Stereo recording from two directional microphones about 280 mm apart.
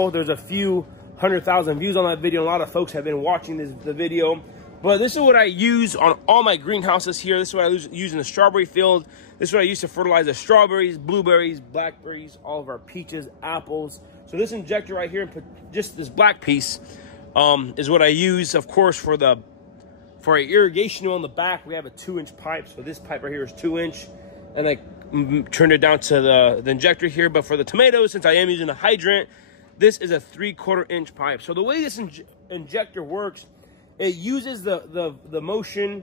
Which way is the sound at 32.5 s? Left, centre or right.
Centre.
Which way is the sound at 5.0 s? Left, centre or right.
Left.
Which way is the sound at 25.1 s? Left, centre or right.
Left.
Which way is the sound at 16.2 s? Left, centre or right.
Left.